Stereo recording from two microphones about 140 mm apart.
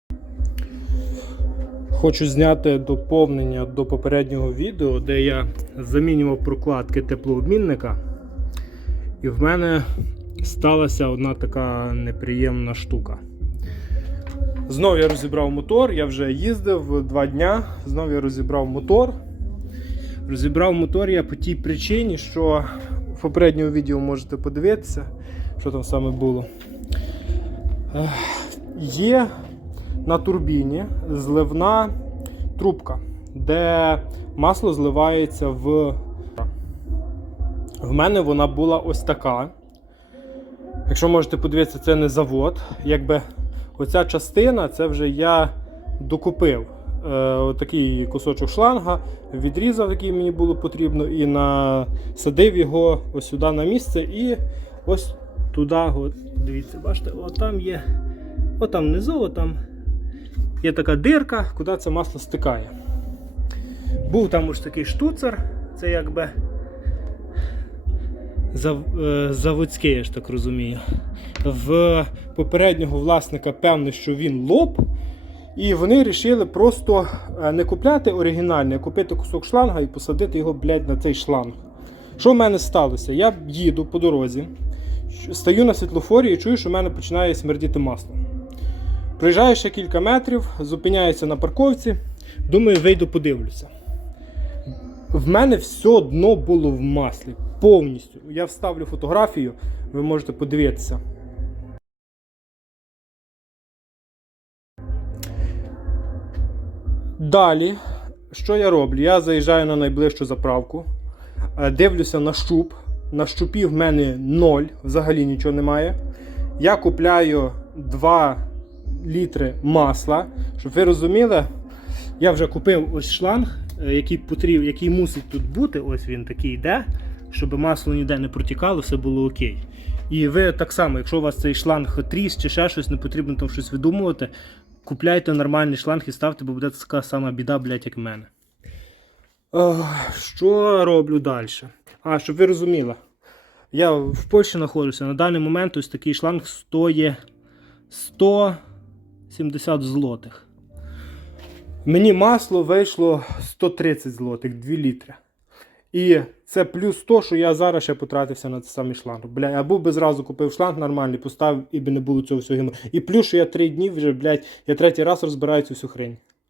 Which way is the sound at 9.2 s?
10° left (ahead or behind).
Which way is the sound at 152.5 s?
35° left (ahead or behind).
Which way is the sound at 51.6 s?
45° left (ahead or behind).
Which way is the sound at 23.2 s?
5° right (ahead or behind).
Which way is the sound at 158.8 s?
25° left (ahead or behind).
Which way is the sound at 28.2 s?
45° left (ahead or behind).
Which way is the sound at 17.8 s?
25° left (ahead or behind).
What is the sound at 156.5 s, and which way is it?
Speech, 35° left (ahead or behind).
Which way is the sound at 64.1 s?
25° left (ahead or behind).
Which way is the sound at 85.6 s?
45° left (ahead or behind).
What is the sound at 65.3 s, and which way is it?
Music, 25° left (ahead or behind).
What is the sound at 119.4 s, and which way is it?
Speech, 35° left (ahead or behind).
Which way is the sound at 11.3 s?
25° left (ahead or behind).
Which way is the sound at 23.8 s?
20° left (ahead or behind).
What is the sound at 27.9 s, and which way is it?
Speech, 40° left (ahead or behind).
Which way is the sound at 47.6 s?
30° left (ahead or behind).